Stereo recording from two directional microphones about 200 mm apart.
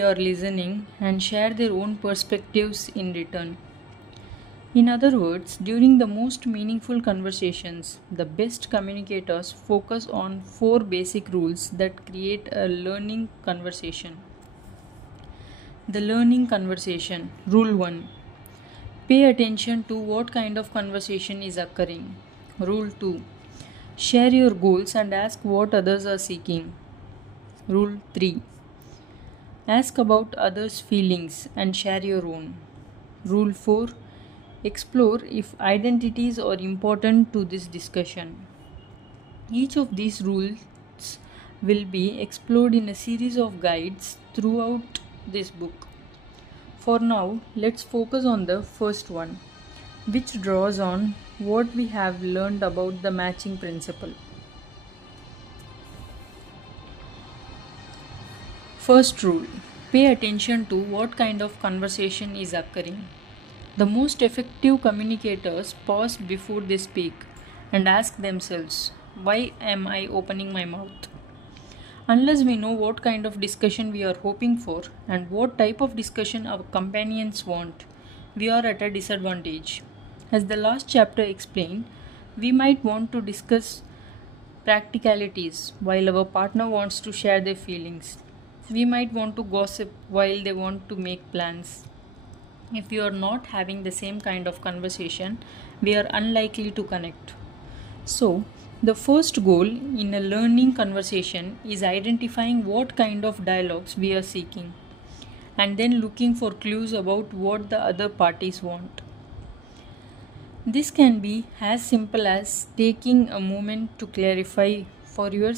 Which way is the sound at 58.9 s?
55° right (ahead or behind).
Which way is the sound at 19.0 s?
45° right (ahead or behind).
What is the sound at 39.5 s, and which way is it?
Speech, 50° right (ahead or behind).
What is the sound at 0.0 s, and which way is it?
Speech, 45° right (ahead or behind).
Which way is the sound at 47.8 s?
20° right (ahead or behind).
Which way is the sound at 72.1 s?
55° right (ahead or behind).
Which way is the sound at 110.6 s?
50° right (ahead or behind).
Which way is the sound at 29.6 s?
45° right (ahead or behind).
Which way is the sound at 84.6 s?
45° right (ahead or behind).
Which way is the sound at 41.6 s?
45° right (ahead or behind).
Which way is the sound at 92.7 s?
55° right (ahead or behind).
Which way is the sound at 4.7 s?
50° right (ahead or behind).